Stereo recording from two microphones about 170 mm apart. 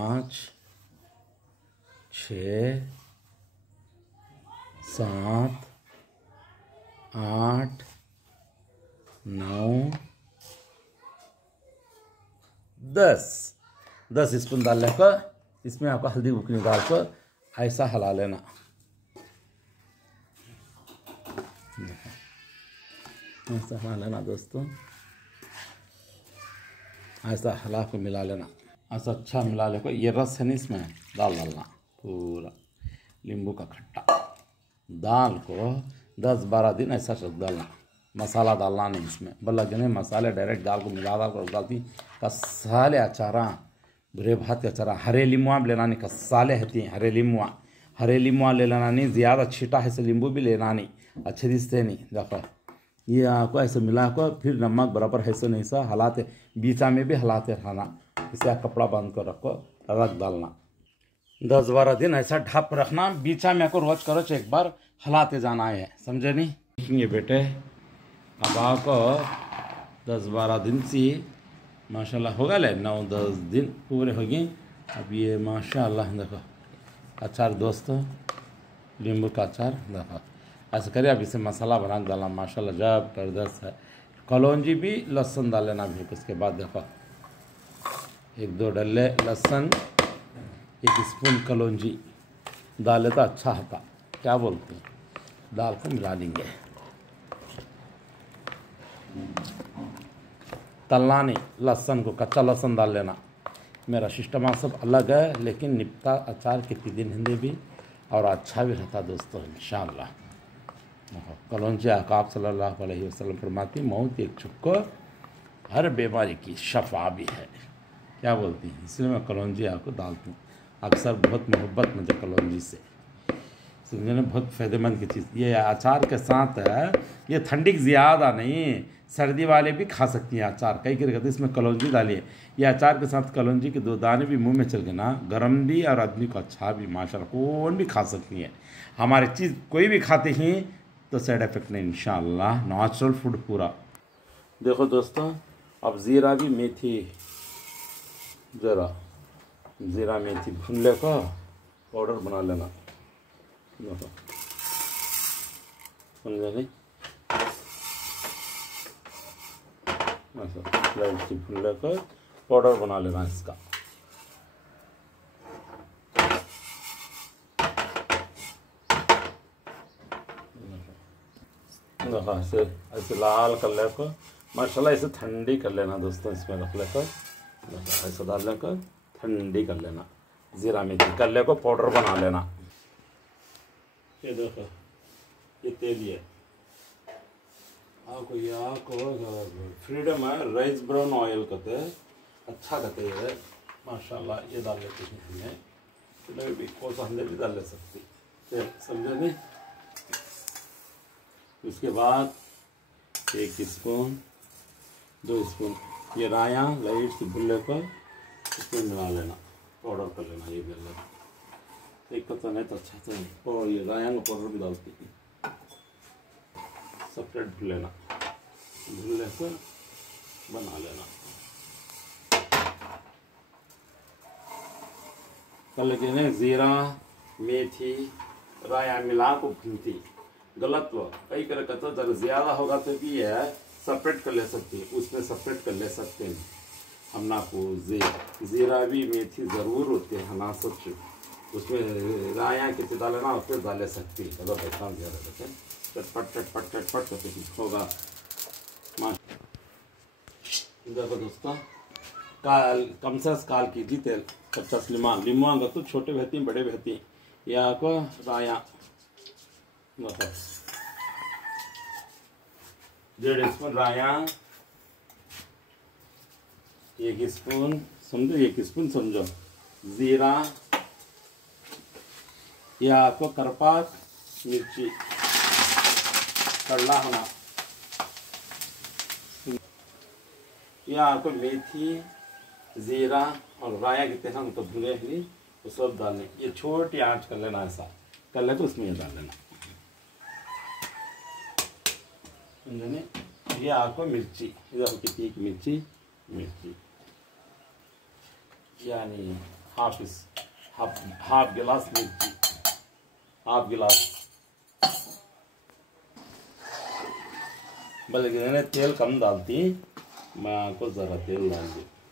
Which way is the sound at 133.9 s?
5° right (ahead or behind).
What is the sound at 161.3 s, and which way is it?
Speech, 5° left (ahead or behind).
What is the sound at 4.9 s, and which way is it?
Speech, 15° right (ahead or behind).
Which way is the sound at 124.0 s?
Centre (ahead or behind).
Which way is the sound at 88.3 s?
Centre (ahead or behind).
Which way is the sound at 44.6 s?
5° left (ahead or behind).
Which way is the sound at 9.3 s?
20° right (ahead or behind).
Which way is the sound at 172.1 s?
Centre (ahead or behind).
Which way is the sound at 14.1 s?
Centre (ahead or behind).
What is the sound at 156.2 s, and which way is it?
Speech, 5° left (ahead or behind).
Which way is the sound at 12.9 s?
15° right (ahead or behind).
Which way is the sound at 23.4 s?
10° left (ahead or behind).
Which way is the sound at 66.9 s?
10° right (ahead or behind).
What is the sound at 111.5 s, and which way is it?
Speech, centre (ahead or behind).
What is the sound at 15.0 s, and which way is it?
Speech, 10° left (ahead or behind).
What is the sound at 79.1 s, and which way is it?
A man's voice, centre (ahead or behind).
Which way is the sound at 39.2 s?
10° left (ahead or behind).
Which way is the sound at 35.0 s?
5° left (ahead or behind).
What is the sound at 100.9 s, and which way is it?
Speech, 5° right (ahead or behind).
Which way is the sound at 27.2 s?
10° left (ahead or behind).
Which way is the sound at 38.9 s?
25° left (ahead or behind).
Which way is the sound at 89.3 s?
Centre (ahead or behind).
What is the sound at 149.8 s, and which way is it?
Speech, 15° left (ahead or behind).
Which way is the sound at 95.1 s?
5° right (ahead or behind).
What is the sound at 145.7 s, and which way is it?
Speech, 10° left (ahead or behind).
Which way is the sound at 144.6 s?
25° left (ahead or behind).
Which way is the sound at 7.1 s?
15° right (ahead or behind).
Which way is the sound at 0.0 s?
10° right (ahead or behind).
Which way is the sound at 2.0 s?
10° right (ahead or behind).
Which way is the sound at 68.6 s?
Centre (ahead or behind).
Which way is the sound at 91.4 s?
Centre (ahead or behind).